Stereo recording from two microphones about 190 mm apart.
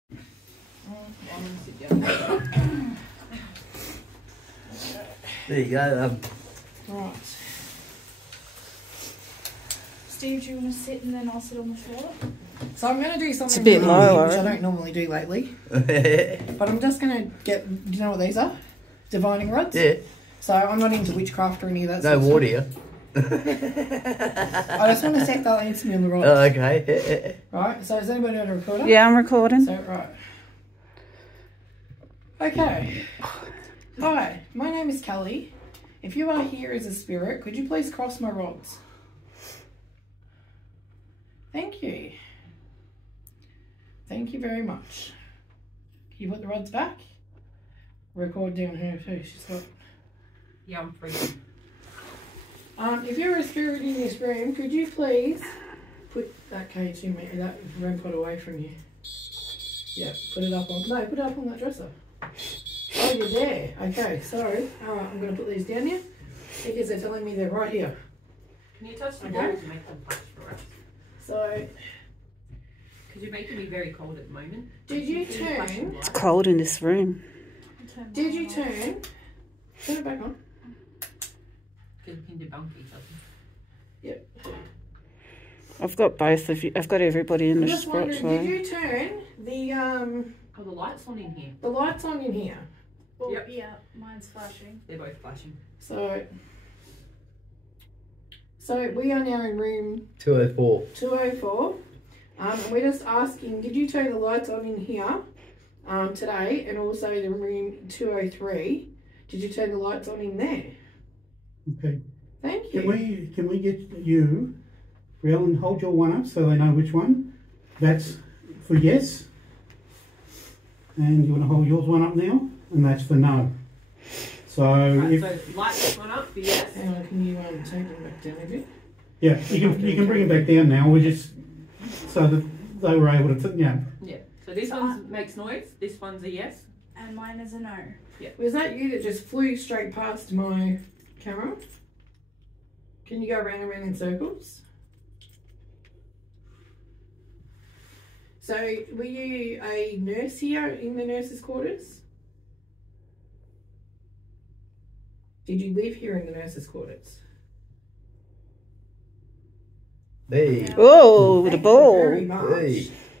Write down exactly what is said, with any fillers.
There you go then. Right. Steve, do you want to sit and then I'll sit on the floor? So I'm going to do something it's a bit really lower, which I don't normally do lately. But I'm just going to get, do you know what these are? Divining rods? Yeah. So I'm not into witchcraft or any of that no stuff. No water. I just want to set that into me on the rods. Oh, okay. Right, so is anybody on a recorder? Yeah, I'm recording. So, right. Okay. Hi, my name is Kelly. If you are here as a spirit, could you please cross my rods? Thank you. Thank you very much. Can you put the rods back? Record down here too. She's got... Yeah, I'm free. Um, if you're a spirit in this room, could you please put that K two meter, that REM pod away from you? Yeah, put it up on... No, put it up on that dresser. Oh, you're there. Okay, sorry. Alright, I'm going to put these down here because they're telling me they're right here. Can you touch the okay. walls and make them flash for us? So... Because you're making me very cold at the moment. Did you turn... It's cold in this room. Did you turn... Turn it back on. Because we can debunk each other. Yep. I've got both of you. I've got everybody in I'm the spotlight. Did you turn the... um? Oh, the light's on in here. The light's on in here. Well, yep. Yeah, mine's flashing. They're both flashing. So... So we are now in room... two oh four. two oh four. Um, and we're just asking, did you turn the lights on in here um, today? And also the room two oh three. Did you turn the lights on in there? Okay. Thank you. Can we, can we get you, Ellen, hold your one up so they know which one. That's for yes. And you want to hold yours one up now? And that's for no. So, right, if... So lights one up for yes. Hang on, can you um, take them back down a bit? Yeah, you can, you can bring them back down now. We just... So that they were able to, yeah. Yeah. So this so one makes noise. This one's a yes. And mine is a no. Yeah. Was that you that just flew straight past my camera? Can you go round and round in circles? So were you a nurse here in the nurses' quarters? Did you live here in the nurses' quarters? Hey. Oh, with a ball. Very much. Hey.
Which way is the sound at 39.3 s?
15° left (ahead or behind).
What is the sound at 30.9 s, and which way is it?
Snort, 5° left (ahead or behind).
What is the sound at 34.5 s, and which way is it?
Speech, 15° left (ahead or behind).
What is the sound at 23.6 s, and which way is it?
Speech, 5° left (ahead or behind).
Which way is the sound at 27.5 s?
20° left (ahead or behind).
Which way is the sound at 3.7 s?
15° left (ahead or behind).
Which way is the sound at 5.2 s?
Centre (ahead or behind).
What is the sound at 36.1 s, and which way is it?
Speech, 10° left (ahead or behind).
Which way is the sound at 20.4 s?
15° left (ahead or behind).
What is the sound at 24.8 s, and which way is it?
Speech, 15° left (ahead or behind).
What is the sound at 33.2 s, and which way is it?
Music, 5° left (ahead or behind).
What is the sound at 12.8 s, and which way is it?
Speech, 15° left (ahead or behind).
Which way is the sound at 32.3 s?
10° left (ahead or behind).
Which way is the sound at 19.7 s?
5° left (ahead or behind).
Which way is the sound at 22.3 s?
Centre (ahead or behind).